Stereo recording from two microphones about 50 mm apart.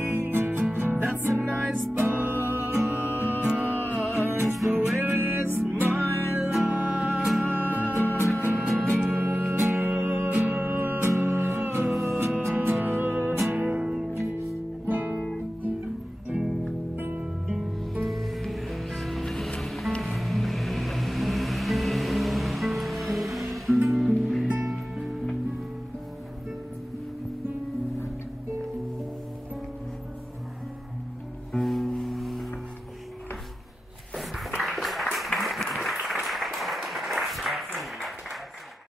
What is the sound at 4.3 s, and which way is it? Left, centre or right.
Music, right.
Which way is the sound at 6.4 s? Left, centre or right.
Centre.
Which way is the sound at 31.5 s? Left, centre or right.
Centre.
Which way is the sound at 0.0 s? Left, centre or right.
Right.